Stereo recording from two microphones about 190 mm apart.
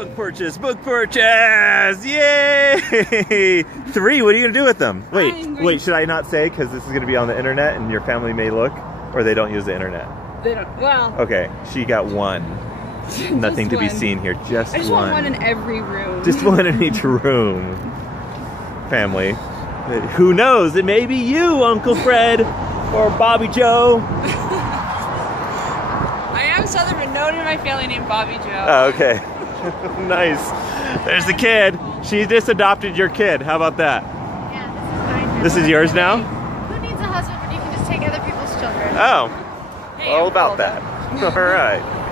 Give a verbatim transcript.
Book purchase, book purchase! Yay! Three, what are you gonna do with them? Wait, wait, should I not say? Because this is gonna be on the internet and your family may look, or they don't use the internet? They don't, well. Okay, she got one. Nothing to one. be seen here, just one. I just one. want one in every room. Just one in each room. Family. Who knows? It may be you, Uncle Fred, or Bobby Joe. I am Southern, but no one in my family named Bobby Joe. Oh, okay. Nice. There's the kid. She just adopted your kid. How about that? Yeah, this is mine. This is yours now? Who needs a husband when you can just take other people's children? Oh, hey, all about that. All right.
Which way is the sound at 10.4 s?
65° left (ahead or behind).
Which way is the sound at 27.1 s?
10° right (ahead or behind).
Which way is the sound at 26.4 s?
55° right (ahead or behind).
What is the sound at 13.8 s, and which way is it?
Speech, 5° left (ahead or behind).